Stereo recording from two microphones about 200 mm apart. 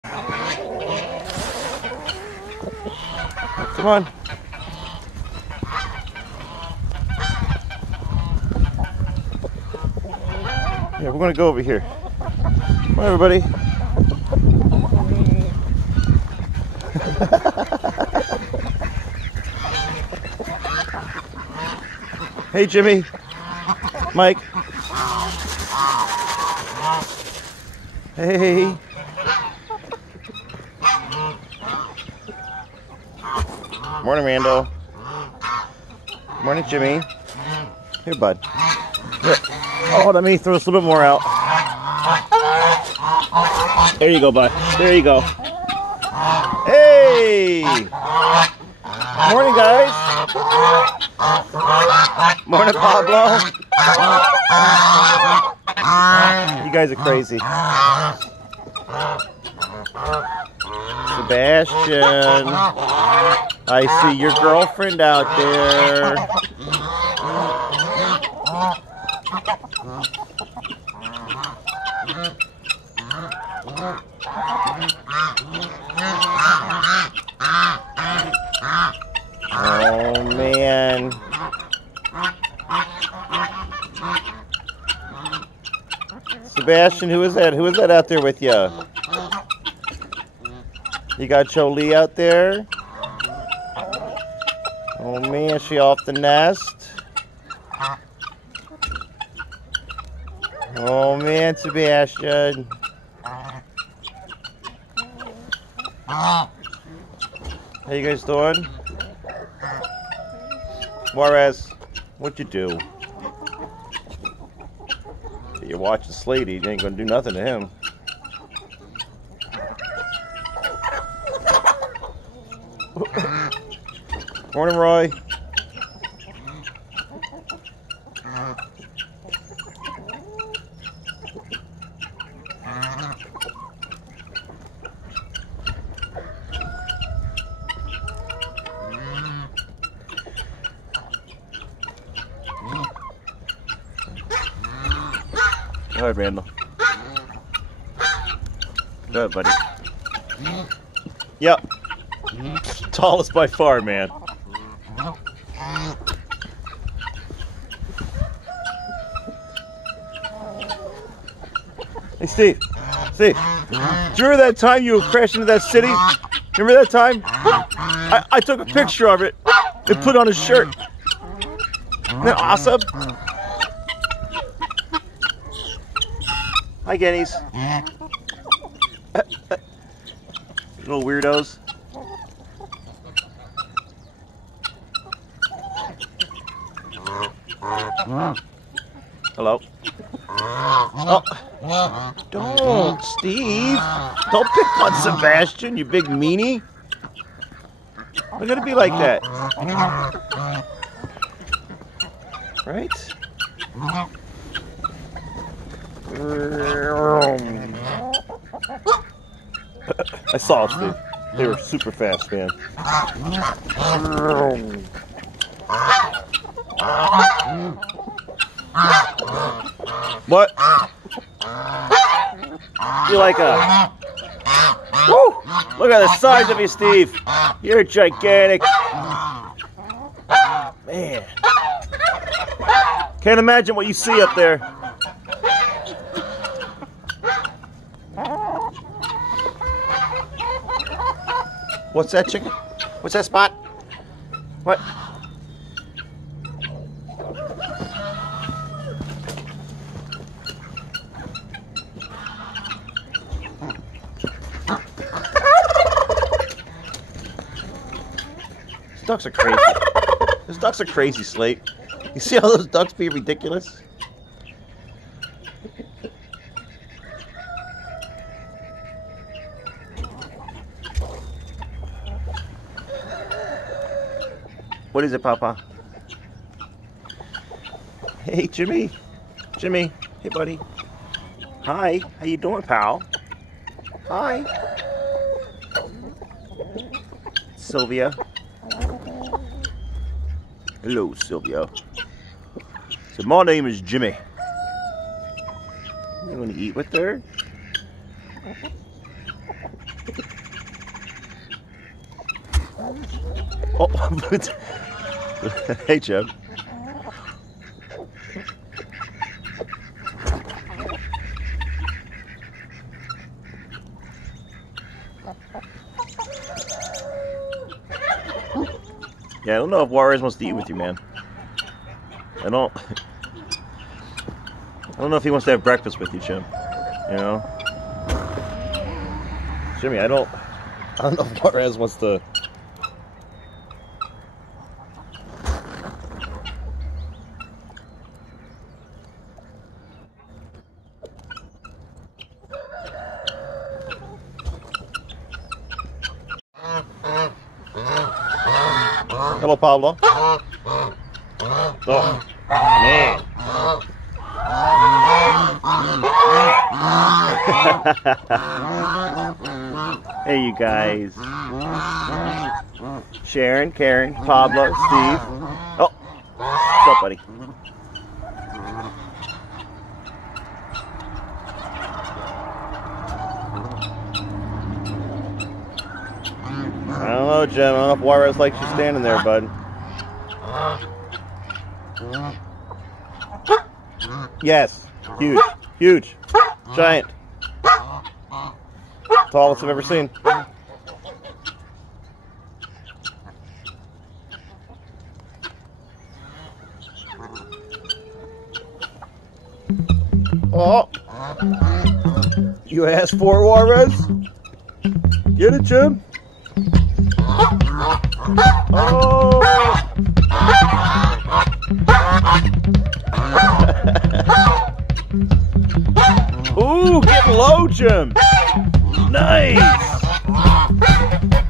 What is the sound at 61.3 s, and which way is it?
Goose, 10° left (ahead or behind).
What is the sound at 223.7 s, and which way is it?
Goose, 45° right (ahead or behind).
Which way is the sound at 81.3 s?
40° right (ahead or behind).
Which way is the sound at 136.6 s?
45° left (ahead or behind).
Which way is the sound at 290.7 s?
40° left (ahead or behind).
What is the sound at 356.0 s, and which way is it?
Goose, 5° left (ahead or behind).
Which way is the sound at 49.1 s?
5° right (ahead or behind).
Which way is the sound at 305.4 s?
Centre (ahead or behind).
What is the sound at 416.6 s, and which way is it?
Music, 5° left (ahead or behind).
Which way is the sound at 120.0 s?
45° left (ahead or behind).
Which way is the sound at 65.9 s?
5° left (ahead or behind).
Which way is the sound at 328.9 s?
45° right (ahead or behind).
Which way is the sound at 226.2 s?
5° left (ahead or behind).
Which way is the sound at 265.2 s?
45° left (ahead or behind).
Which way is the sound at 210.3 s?
10° left (ahead or behind).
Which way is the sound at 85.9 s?
30° right (ahead or behind).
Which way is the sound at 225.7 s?
5° left (ahead or behind).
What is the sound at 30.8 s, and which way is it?
Goose, 40° left (ahead or behind).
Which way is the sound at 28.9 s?
45° left (ahead or behind).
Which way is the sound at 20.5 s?
30° left (ahead or behind).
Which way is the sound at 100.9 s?
10° left (ahead or behind).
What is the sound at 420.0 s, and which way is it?
Honk, 40° right (ahead or behind).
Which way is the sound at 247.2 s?
60° left (ahead or behind).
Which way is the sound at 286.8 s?
50° left (ahead or behind).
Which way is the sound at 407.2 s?
20° left (ahead or behind).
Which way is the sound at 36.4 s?
5° right (ahead or behind).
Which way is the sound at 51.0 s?
20° left (ahead or behind).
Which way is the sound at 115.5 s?
45° left (ahead or behind).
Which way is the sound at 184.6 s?
15° right (ahead or behind).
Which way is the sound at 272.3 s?
20° left (ahead or behind).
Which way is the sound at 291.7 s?
40° left (ahead or behind).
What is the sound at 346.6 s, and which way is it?
Goose, 60° right (ahead or behind).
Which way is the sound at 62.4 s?
10° right (ahead or behind).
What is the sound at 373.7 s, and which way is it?
Bird, 30° left (ahead or behind).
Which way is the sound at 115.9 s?
5° left (ahead or behind).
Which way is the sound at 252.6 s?
50° left (ahead or behind).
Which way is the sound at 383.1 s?
20° left (ahead or behind).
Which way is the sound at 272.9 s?
50° right (ahead or behind).